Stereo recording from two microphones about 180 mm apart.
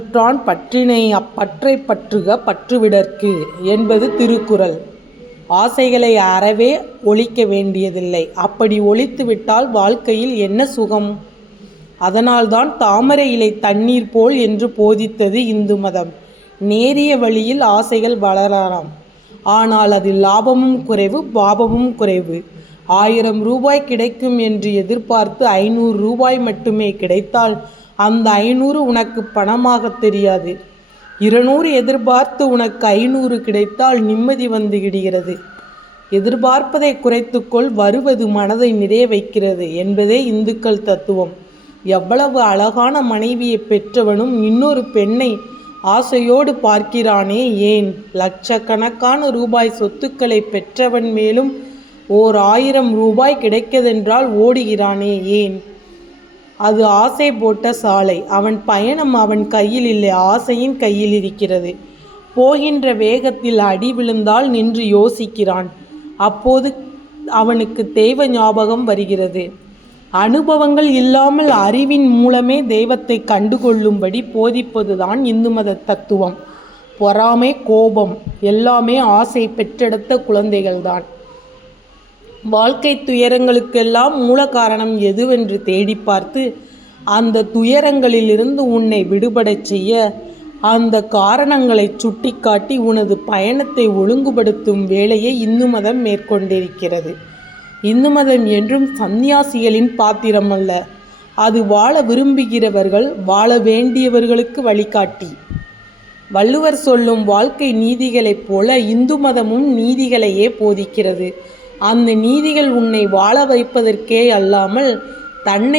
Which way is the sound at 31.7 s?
35° left (ahead or behind).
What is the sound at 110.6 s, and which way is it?
Speech, 20° left (ahead or behind).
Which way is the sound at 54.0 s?
45° left (ahead or behind).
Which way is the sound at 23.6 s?
40° left (ahead or behind).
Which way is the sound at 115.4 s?
45° left (ahead or behind).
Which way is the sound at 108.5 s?
20° left (ahead or behind).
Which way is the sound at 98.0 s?
45° left (ahead or behind).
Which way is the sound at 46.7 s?
45° left (ahead or behind).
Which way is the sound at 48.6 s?
45° left (ahead or behind).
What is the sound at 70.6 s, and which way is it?
A woman's voice, 35° left (ahead or behind).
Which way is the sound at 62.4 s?
35° left (ahead or behind).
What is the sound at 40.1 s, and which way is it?
A woman's voice, 20° left (ahead or behind).